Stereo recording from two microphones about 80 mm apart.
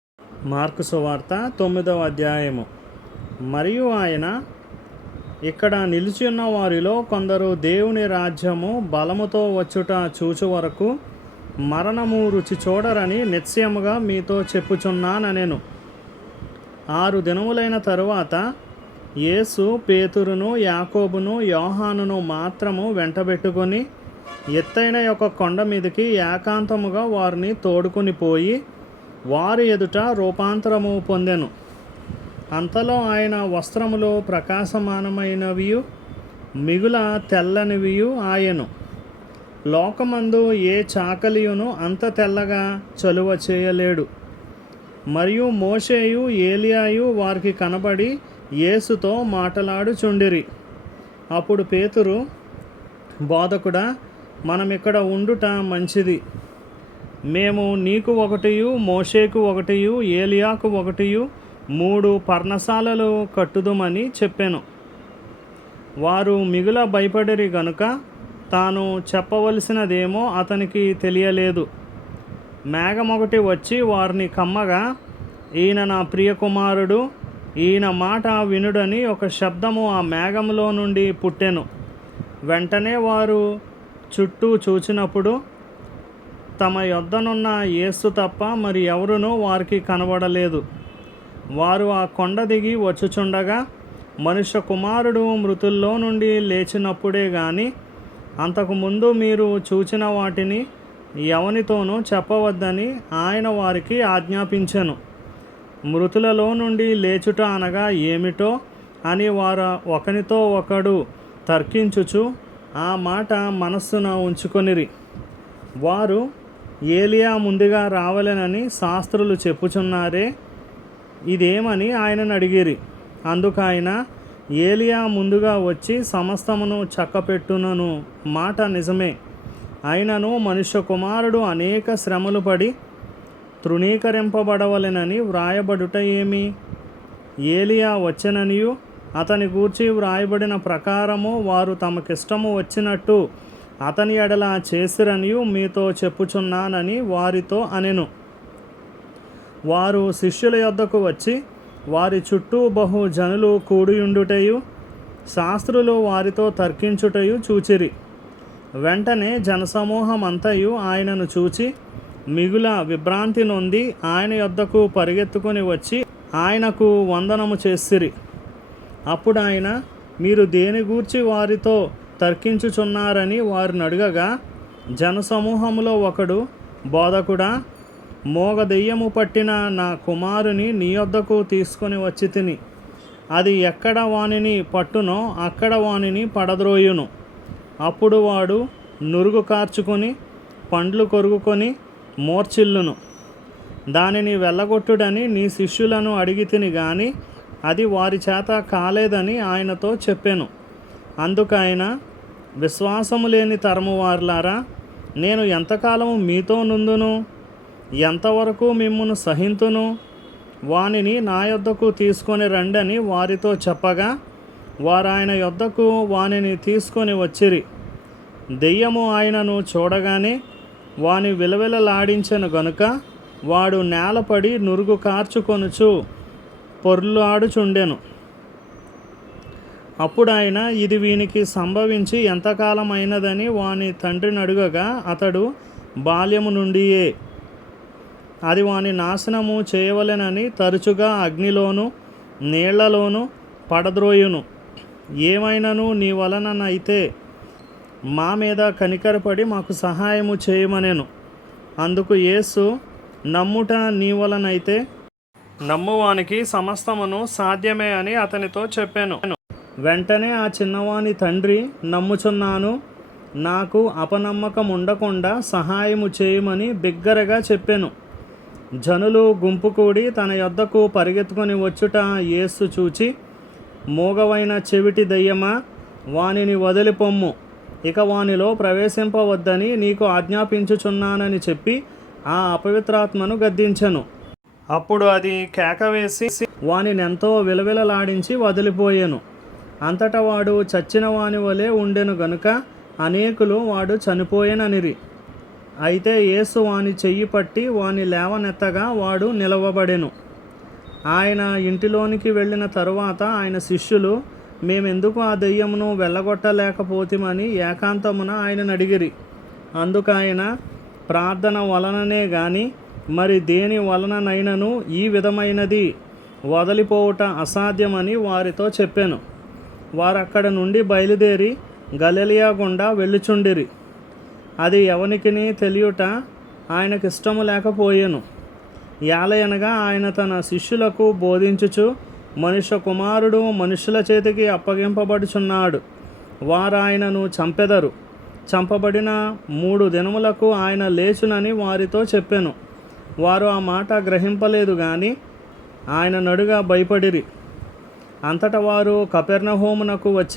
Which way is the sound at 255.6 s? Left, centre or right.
Centre.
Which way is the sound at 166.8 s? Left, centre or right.
Left.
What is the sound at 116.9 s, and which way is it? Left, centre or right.
A man's voice, left.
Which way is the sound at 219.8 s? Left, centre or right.
Left.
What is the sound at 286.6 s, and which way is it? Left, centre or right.
Speech, left.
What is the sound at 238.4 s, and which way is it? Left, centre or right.
Speech, left.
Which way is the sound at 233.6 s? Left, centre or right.
Left.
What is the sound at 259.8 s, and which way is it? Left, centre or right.
Speech, left.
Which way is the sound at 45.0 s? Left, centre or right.
Left.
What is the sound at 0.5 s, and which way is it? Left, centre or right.
Speech, left.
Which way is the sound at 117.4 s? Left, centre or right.
Left.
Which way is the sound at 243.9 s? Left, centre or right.
Left.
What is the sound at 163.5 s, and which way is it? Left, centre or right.
A man's voice, left.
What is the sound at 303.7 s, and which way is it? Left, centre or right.
Speech, left.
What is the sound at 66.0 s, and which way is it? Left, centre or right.
Speech, left.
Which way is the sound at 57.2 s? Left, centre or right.
Centre.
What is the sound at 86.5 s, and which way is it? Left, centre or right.
Speech, left.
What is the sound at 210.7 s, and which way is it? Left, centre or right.
Speech, left.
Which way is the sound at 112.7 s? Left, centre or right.
Left.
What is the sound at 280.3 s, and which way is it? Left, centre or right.
Speech, left.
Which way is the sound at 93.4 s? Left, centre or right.
Left.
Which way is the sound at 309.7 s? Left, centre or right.
Left.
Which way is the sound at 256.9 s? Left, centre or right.
Centre.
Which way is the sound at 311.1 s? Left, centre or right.
Left.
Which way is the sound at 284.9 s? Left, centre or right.
Centre.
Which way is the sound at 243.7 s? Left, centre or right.
Left.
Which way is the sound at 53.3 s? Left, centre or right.
Left.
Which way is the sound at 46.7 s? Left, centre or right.
Left.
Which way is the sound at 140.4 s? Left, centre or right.
Left.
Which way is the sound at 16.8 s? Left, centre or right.
Left.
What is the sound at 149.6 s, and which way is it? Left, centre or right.
Speech, left.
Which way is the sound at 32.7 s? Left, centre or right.
Left.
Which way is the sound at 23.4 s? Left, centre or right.
Left.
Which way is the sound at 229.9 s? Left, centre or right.
Left.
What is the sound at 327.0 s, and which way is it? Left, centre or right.
Speech, left.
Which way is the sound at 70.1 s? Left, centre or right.
Centre.